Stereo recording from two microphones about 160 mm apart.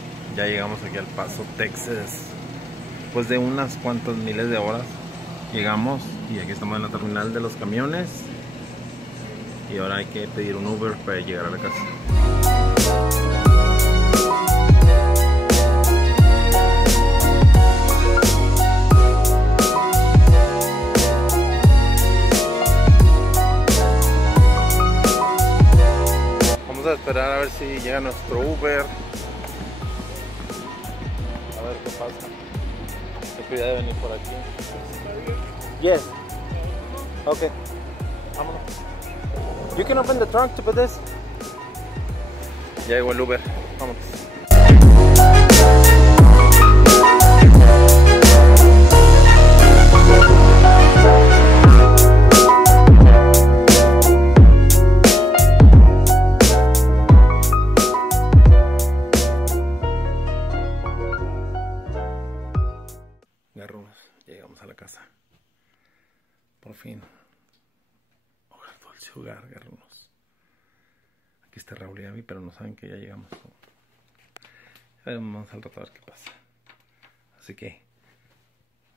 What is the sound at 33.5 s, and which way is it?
Speech, 20° right (ahead or behind).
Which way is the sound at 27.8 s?
10° right (ahead or behind).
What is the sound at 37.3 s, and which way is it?
Speech, 30° left (ahead or behind).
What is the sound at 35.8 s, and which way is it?
Speech, 30° left (ahead or behind).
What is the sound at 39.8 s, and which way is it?
Speech, 25° left (ahead or behind).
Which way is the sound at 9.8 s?
10° right (ahead or behind).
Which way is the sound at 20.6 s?
Centre (ahead or behind).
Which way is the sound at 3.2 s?
15° right (ahead or behind).